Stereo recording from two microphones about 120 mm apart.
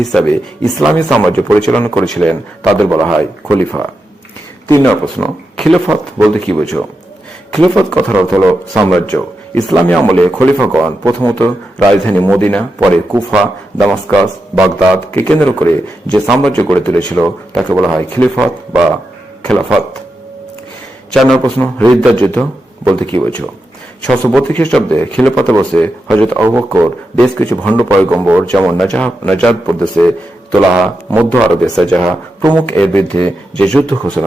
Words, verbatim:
হিসাবে ইসলামী সাম্রাজ্য পরিচালনা করেছিলেন তাদের বলা হয় খলিফা। তিন নম্বর প্রশ্ন, খিলাফত বলতে কি বোঝো? খিলাফত কথার অর্থ হল সাম্রাজ্য। ইসলামী আমলে খলিফাগণ প্রথমত রাজধানী মদিনা, পরে কুফা, দামাস্কাস, বাগদাদ কে কেন্দ্র করে যে সাম্রাজ্য গড়ে তুলেছিল তাকে বলা হয় খিলাফত বা খেলাফত। চার নম্বর প্রশ্ন, রিদ্দার যুদ্ধ বলতে কি বোঝো? ছশো বত্রিশ খ্রিস্টাব্দে খিলাফতে বসে হযরত আবু বকর বেশ কিছু ভণ্ড পয়গম্বর যেমন নাজাদ প্রদেশে তোলাহা, মধ্য আরবে সাজাহা প্রমুখ এর বিরুদ্ধে যে যুদ্ধ ঘোষণা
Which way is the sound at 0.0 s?
5° left (ahead or behind).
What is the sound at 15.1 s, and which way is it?
Speech, 15° left (ahead or behind).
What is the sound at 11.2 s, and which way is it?
Speech, 15° left (ahead or behind).